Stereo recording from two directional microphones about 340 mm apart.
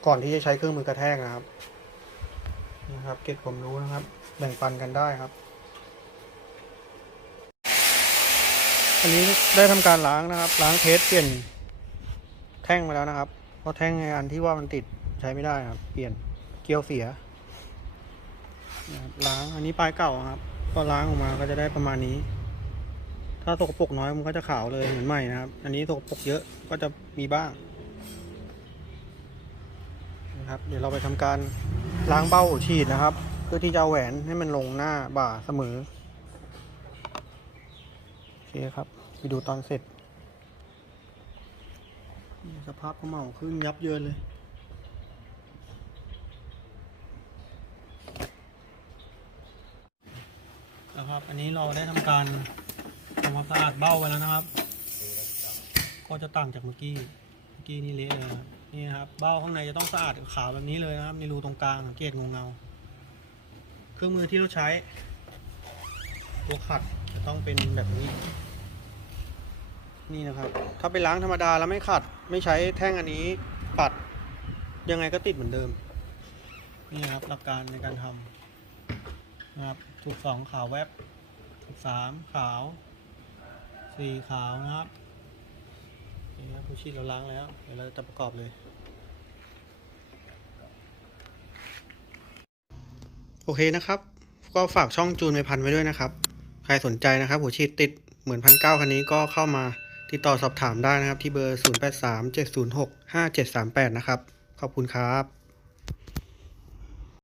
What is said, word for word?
ก่อนที่จะใช้เครื่องมือกระแทกนะครับนะครับเก็บความรู้นะครับแบ่งปันกันได้ครับอันนี้ได้ทำการล้างนะครับล้างเทสเปลี่ยนแท่งมาแล้วนะครับเพราะแท่งอันที่ว่ามันติดใช้ไม่ได้ครับเปลี่ยนเกลียวเสียล้างอันนี้ปลายเก่าครับก็ล้างออกมาก็จะได้ประมาณนี้ถ้าสกปรกน้อยมันก็จะขาวเลยเหมือนใหม่นะครับอันนี้สกปรกเยอะก็จะมีบ้างนะครับเดี๋ยวเราไปทำการล้างเบ้าฉีดนะครับเพื่อที่จะเอาแหวนให้มันลงหน้าบ่าเสมอโอเคครับไปดูตอนเสร็จสภาพกระเหมาขึ้นยับเยินเลยนะครับอันนี้เราได้ทำการทำความสะอาดเบ้าไปแล้วนะครับก็จะต่างจากเมื่อกี้เมื่อกี้นี่เละเลยนี่นะครับเบ้าข้างในจะต้องสะอาดขาวแบบนี้เลยนะครับในรูตรงกลางสังเกตเงาเงาเครื่องมือที่เราใช้ตัวขัดจะต้องเป็นแบบนี้นี่นะครับถ้าไปล้างธรรมดาแล้วไม่ขัดไม่ใช้แท่งอันนี้ปัดยังไงก็ติดเหมือนเดิมนี่ครับหลักการในการทำนะครับถูกสองขาวแวบถูกสามขาวสี่ขาวนะครับนี่ครับผู้ชีดเราล้างแล้วเดี๋ยวเราจะประกอบเลยโอเคนะครับก็ฝากช่องจูนไปพันไว้ด้วยนะครับใครสนใจนะครับหัวฉีดติดเหมือนพันเก้าคันนี้ก็เข้ามาติดต่อสอบถามได้นะครับที่เบอร์ศูนย์ แปด สาม เจ็ด ศูนย์ หก ห้า เจ็ด สาม แปดนะครับขอบคุณครับ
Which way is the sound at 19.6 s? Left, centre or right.
Centre.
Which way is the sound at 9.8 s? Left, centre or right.
Centre.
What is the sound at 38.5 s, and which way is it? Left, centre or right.
Speech, centre.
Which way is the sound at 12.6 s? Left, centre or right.
Centre.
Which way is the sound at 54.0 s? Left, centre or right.
Right.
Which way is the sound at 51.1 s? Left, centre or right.
Centre.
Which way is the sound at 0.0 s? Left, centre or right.
Centre.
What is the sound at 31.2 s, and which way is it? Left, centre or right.
Speech, centre.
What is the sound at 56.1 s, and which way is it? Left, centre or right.
Speech, centre.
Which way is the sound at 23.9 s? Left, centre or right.
Centre.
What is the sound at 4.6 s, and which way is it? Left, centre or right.
Speech, centre.